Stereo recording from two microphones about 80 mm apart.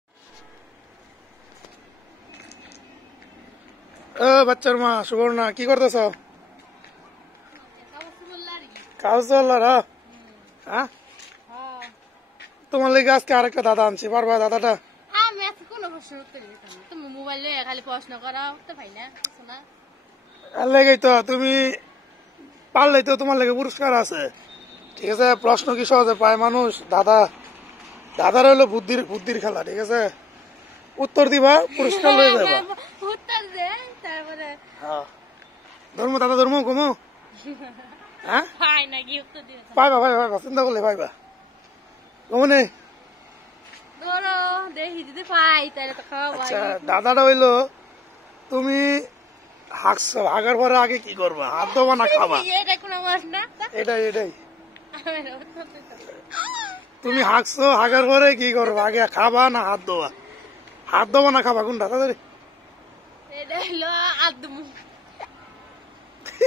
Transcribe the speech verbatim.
বাচ্চার মা সুবর্ণা কি করতেছ? কাগজ চল্লারা হ্যাঁ তোমার লেগে আজকে আরেকটা দাদা আনছি, পারবা দাদাটা? লেগেই তো তুমি পারলেই তো তোমার লেগে পুরস্কার আছে, ঠিক আছে? প্রশ্ন কি সহজে পায় মানুষ? দাদা দাদার হলো বুদ্ধির বুদ্ধির খেলা, ঠিক আছে? উত্তর দিবা পুরস্কার লয়ে যাবা। ধর্ম দাদা ধর্ম কমো হ্যাঁ পাইবা পাইবা পাইবা চিন্তা করলে পাইবা কমনে। আচ্ছা দাদাটা হইলো তুমি হাঁকছো, হাগার পরে আগে কি করবা? হাত দেবা না খাবা? এটাই এটাই তুমি হাঁকছো, হাগার পরে কি করবা? আগে খাবা না হাত দেবা? হাত দেবা না খাবা কোনটা?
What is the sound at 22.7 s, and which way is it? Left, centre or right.
A man's voice, right.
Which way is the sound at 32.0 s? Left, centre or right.
Right.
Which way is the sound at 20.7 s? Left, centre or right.
Right.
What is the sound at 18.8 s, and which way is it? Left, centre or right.
Speech, right.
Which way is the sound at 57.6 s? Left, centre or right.
Right.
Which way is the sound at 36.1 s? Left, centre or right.
Right.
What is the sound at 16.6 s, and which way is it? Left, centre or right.
A woman's voice, right.